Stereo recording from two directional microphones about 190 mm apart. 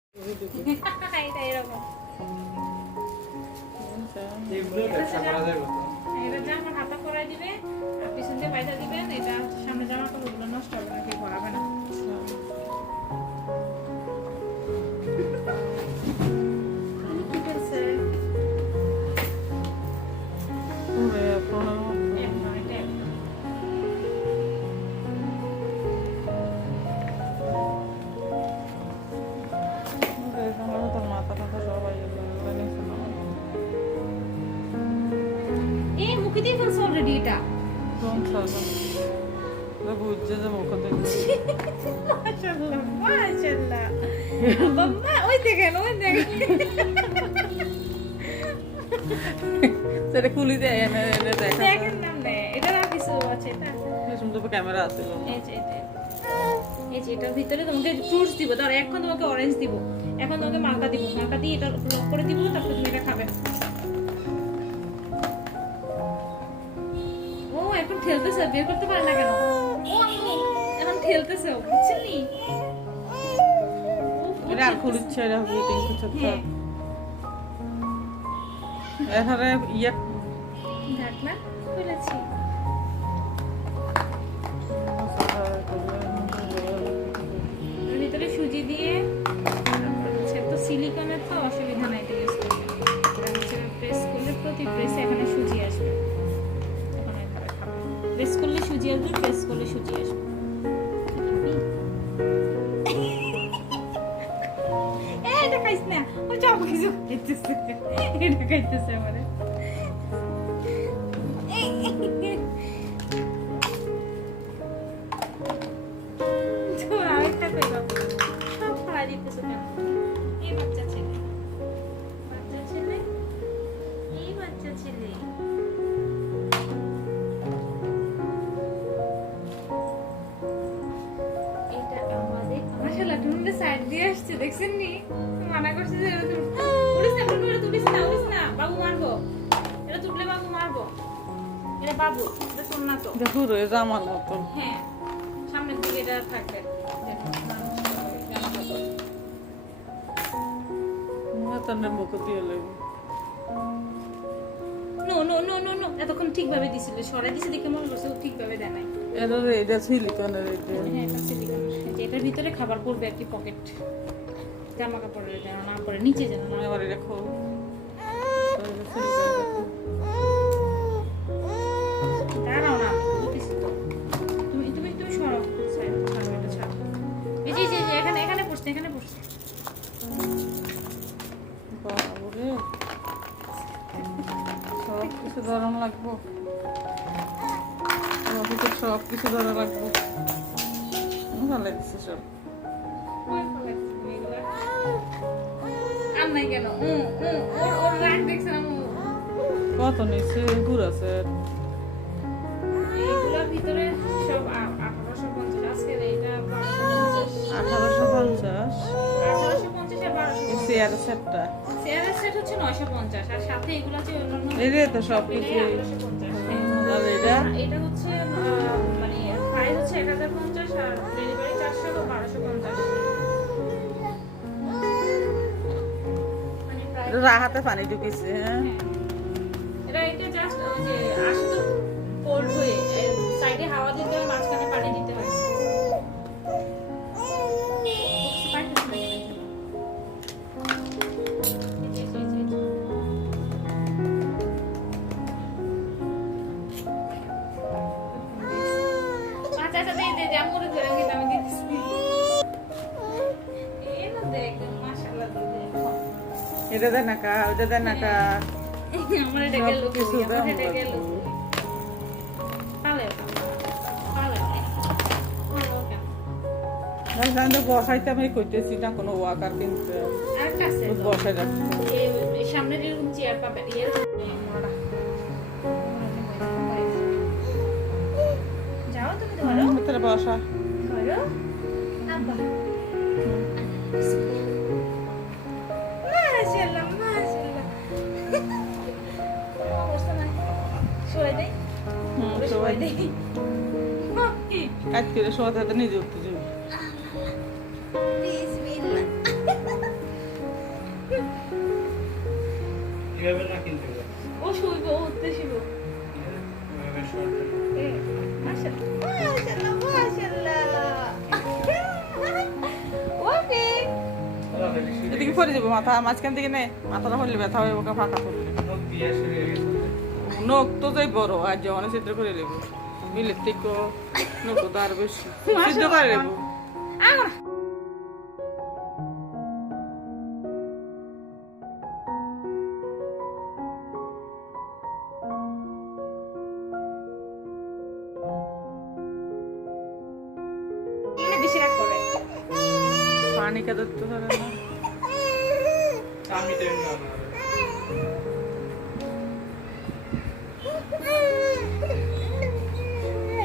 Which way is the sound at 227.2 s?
15° left (ahead or behind).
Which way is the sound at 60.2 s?
40° left (ahead or behind).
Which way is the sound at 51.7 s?
40° left (ahead or behind).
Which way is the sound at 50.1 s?
10° left (ahead or behind).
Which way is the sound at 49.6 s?
10° left (ahead or behind).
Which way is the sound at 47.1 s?
45° left (ahead or behind).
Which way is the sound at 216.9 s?
10° right (ahead or behind).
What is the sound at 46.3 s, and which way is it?
Speech, 45° left (ahead or behind).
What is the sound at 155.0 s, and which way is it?
A woman's voice, 40° left (ahead or behind).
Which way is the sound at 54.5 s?
Centre (ahead or behind).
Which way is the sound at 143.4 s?
5° left (ahead or behind).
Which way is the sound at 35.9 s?
35° left (ahead or behind).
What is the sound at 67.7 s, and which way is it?
Music, 45° left (ahead or behind).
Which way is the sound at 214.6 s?
5° right (ahead or behind).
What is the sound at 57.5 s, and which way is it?
A woman's voice, 50° left (ahead or behind).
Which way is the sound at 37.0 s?
45° left (ahead or behind).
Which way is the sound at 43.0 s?
45° left (ahead or behind).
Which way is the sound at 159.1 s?
5° left (ahead or behind).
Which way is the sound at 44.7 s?
40° left (ahead or behind).